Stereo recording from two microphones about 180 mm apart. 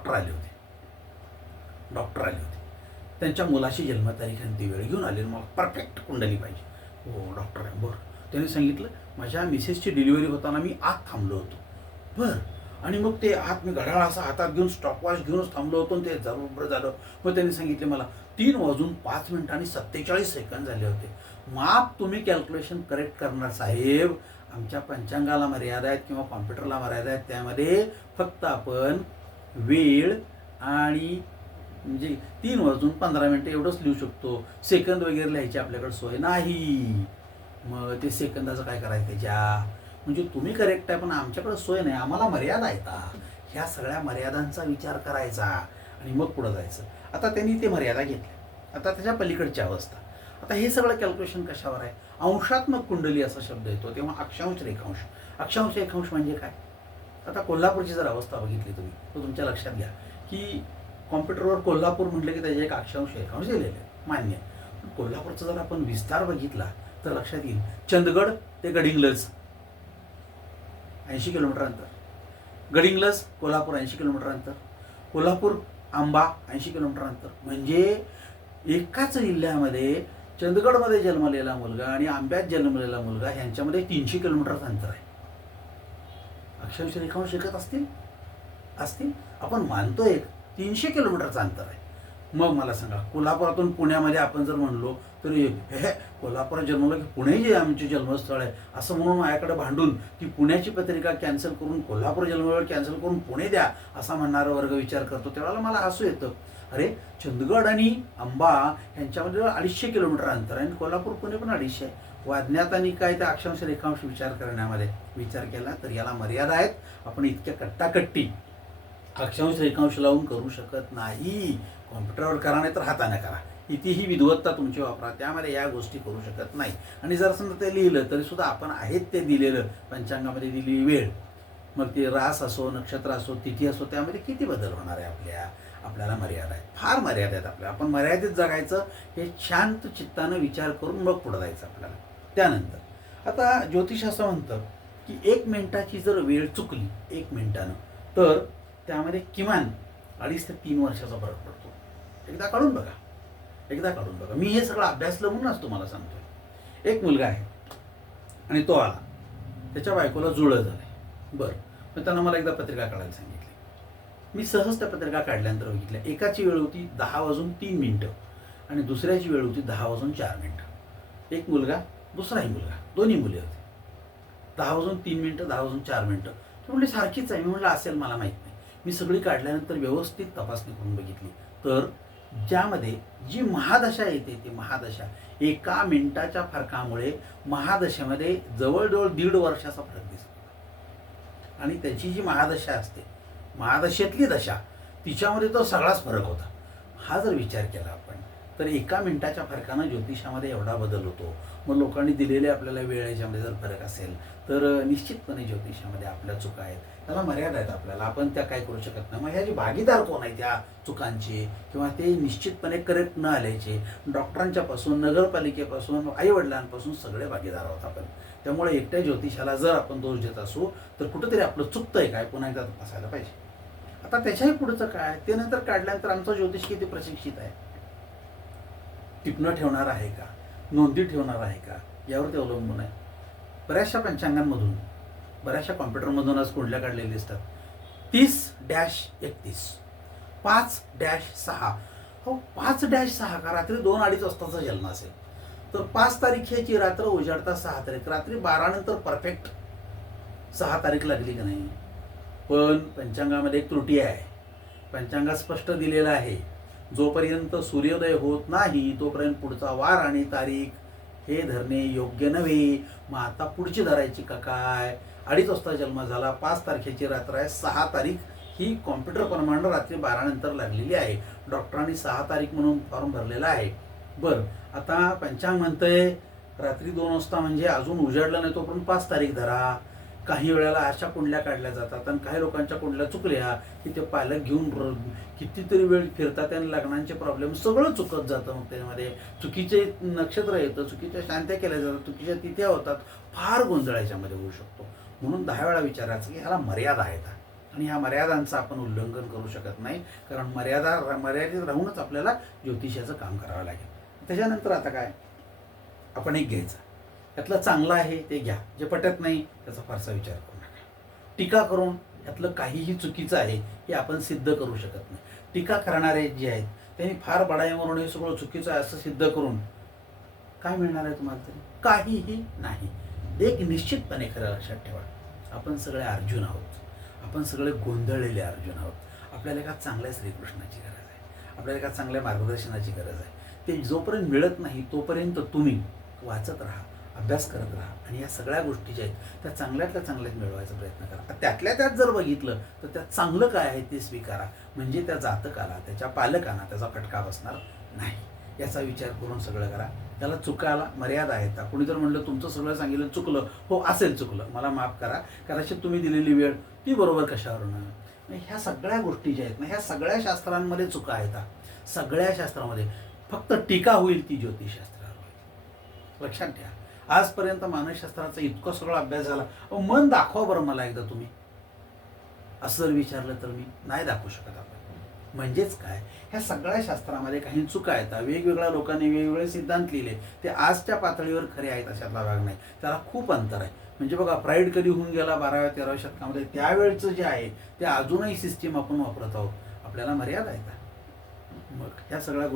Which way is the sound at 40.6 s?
15° left (ahead or behind).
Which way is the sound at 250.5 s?
15° left (ahead or behind).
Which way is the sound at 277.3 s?
15° left (ahead or behind).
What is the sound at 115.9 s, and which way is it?
A man's voice, 15° left (ahead or behind).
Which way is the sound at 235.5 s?
10° left (ahead or behind).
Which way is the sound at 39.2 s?
15° left (ahead or behind).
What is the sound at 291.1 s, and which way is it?
Speech, 10° left (ahead or behind).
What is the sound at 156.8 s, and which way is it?
Speech, 10° left (ahead or behind).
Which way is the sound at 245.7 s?
15° left (ahead or behind).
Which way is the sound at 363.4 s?
10° left (ahead or behind).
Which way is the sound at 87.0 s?
15° left (ahead or behind).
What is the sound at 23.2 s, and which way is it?
Speech, 15° left (ahead or behind).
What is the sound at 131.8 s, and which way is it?
A man's voice, 15° left (ahead or behind).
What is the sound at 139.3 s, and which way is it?
Speech, 10° left (ahead or behind).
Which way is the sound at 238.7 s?
15° left (ahead or behind).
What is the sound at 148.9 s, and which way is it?
Speech, 10° left (ahead or behind).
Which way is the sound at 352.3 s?
10° left (ahead or behind).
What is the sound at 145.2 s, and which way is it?
Speech, 10° left (ahead or behind).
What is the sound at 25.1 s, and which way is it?
Speech, 10° left (ahead or behind).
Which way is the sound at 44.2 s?
15° left (ahead or behind).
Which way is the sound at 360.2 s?
10° left (ahead or behind).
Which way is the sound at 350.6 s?
15° left (ahead or behind).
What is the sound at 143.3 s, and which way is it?
Speech, centre (ahead or behind).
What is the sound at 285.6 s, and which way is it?
Speech, 15° left (ahead or behind).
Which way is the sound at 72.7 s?
15° left (ahead or behind).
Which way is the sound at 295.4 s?
10° left (ahead or behind).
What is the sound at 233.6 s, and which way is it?
Speech, 10° left (ahead or behind).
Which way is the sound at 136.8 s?
15° left (ahead or behind).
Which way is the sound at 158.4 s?
15° left (ahead or behind).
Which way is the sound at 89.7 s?
15° left (ahead or behind).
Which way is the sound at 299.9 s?
10° left (ahead or behind).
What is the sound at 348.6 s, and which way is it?
Speech, 15° left (ahead or behind).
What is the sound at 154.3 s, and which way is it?
Speech, 10° left (ahead or behind).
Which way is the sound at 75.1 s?
15° left (ahead or behind).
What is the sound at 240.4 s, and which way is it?
Speech, 15° left (ahead or behind).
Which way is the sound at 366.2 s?
10° left (ahead or behind).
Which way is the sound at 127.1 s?
15° left (ahead or behind).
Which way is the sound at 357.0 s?
10° left (ahead or behind).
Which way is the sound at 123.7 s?
15° left (ahead or behind).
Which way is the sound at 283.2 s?
15° left (ahead or behind).